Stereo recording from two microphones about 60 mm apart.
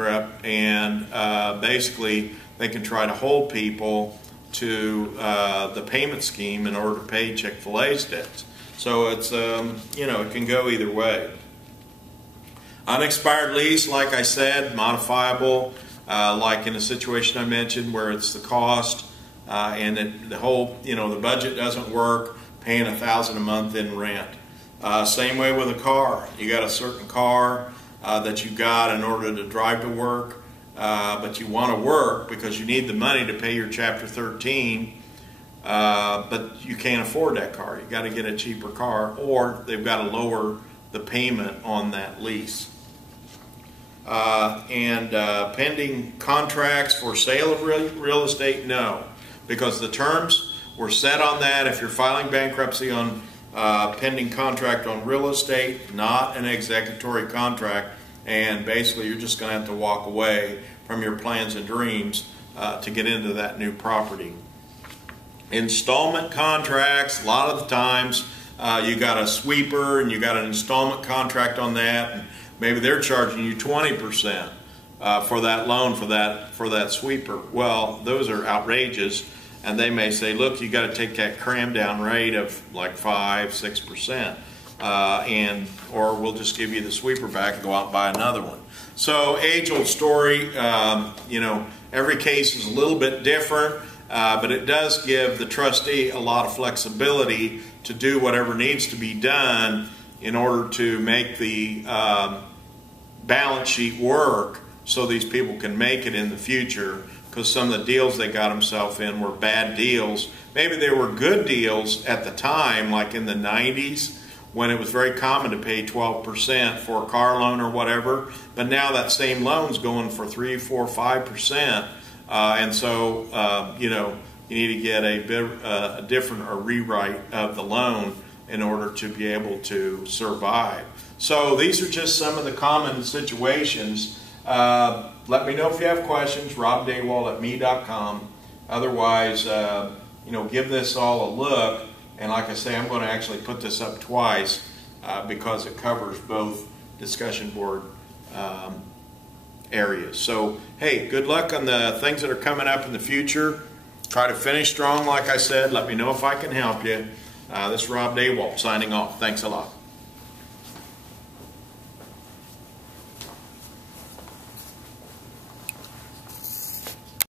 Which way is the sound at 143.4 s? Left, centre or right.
Centre.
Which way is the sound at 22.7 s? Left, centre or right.
Centre.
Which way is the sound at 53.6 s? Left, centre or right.
Centre.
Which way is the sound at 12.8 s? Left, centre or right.
Centre.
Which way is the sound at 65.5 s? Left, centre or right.
Centre.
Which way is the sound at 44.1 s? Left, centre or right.
Centre.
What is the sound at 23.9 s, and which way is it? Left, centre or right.
A man's voice, centre.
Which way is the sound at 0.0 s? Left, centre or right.
Centre.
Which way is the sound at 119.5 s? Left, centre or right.
Centre.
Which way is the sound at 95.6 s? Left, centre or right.
Centre.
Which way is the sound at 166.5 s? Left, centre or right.
Left.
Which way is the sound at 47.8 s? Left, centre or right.
Centre.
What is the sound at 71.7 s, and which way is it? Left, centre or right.
A man's voice, centre.